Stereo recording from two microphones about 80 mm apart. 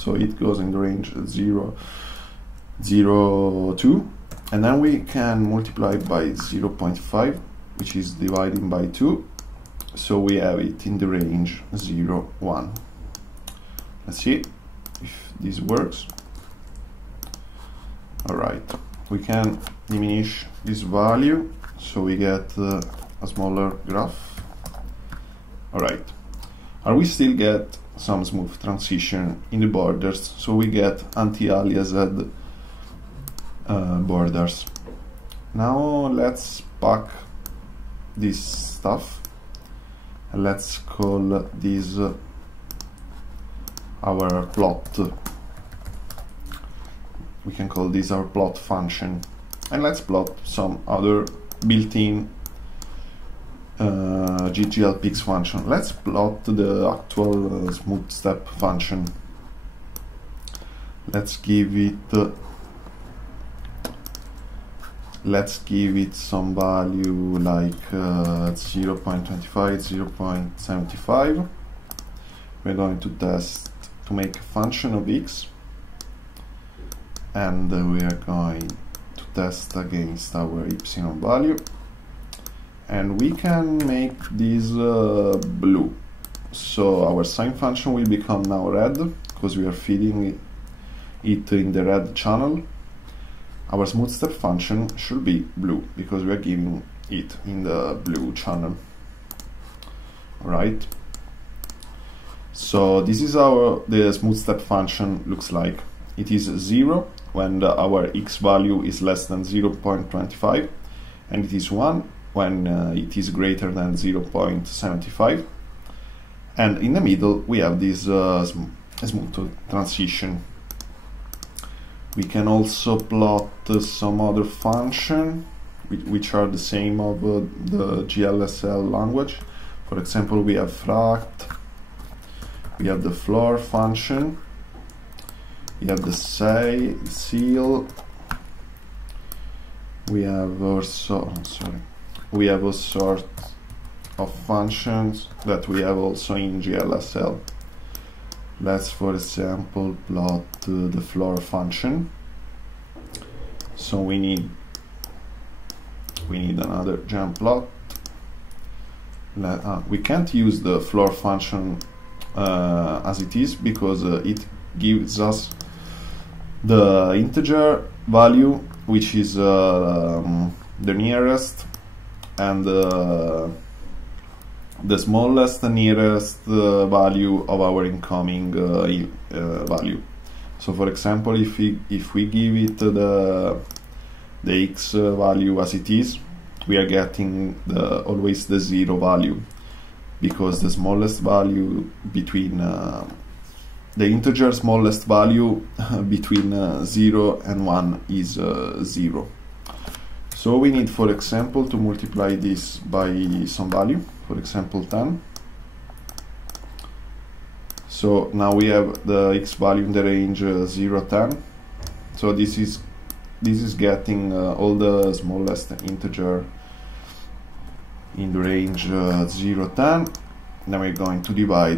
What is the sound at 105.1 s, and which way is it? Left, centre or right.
Speech, right.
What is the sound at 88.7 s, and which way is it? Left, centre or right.
Speech, right.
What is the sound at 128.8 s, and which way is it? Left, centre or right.
Speech, right.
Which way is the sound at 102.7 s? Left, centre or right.
Right.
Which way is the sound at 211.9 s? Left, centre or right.
Right.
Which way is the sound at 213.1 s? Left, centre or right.
Right.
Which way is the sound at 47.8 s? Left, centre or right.
Right.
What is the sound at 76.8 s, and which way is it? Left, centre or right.
Computer keyboard, right.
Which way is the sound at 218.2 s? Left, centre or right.
Right.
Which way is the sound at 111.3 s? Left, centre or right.
Right.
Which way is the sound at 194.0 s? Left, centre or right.
Right.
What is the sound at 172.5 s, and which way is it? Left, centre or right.
Speech, right.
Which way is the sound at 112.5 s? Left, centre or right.
Right.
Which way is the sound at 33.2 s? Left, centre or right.
Right.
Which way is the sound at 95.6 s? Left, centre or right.
Right.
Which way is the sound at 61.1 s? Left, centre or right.
Right.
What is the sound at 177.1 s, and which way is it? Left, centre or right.
Speech, right.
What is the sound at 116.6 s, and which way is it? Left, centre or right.
Speech, right.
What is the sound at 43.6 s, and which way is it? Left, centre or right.
Typing, right.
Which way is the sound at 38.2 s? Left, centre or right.
Right.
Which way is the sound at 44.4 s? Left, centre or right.
Right.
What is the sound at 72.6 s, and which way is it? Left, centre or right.
Speech, right.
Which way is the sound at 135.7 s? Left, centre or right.
Right.